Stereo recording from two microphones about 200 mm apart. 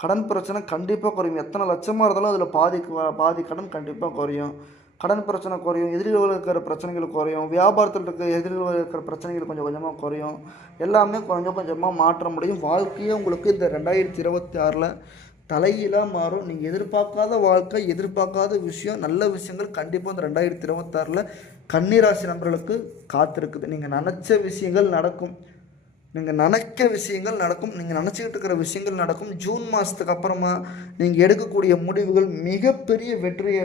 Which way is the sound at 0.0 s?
35° left (ahead or behind).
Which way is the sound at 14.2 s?
40° left (ahead or behind).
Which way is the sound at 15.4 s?
45° left (ahead or behind).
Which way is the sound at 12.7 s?
25° left (ahead or behind).